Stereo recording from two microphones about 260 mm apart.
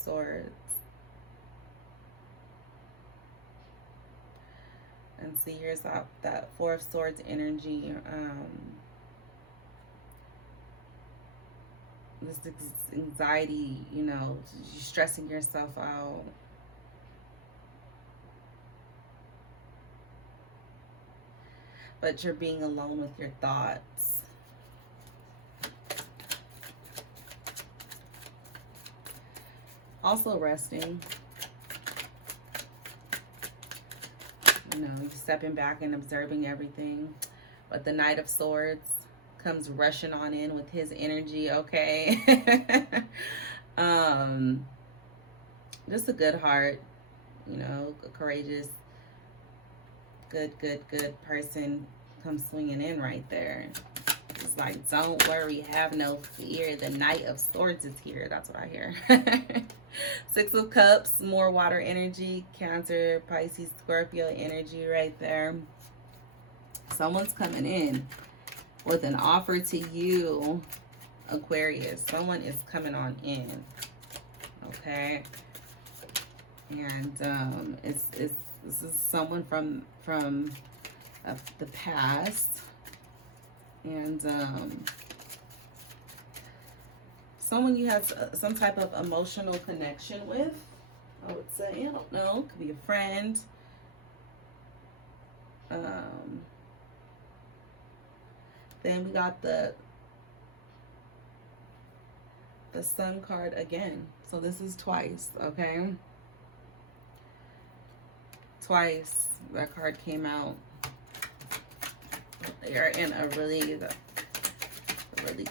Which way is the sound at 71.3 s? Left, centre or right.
Right.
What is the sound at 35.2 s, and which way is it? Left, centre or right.
Speech, right.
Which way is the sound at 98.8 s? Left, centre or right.
Right.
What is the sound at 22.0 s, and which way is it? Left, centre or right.
Speech, right.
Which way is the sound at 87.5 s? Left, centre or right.
Right.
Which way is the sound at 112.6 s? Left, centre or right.
Right.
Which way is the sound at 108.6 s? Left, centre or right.
Right.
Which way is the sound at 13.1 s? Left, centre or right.
Right.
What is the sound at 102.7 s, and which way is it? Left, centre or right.
A woman's voice, right.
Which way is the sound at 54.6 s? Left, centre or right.
Right.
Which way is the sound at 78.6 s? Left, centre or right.
Right.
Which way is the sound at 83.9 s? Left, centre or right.
Right.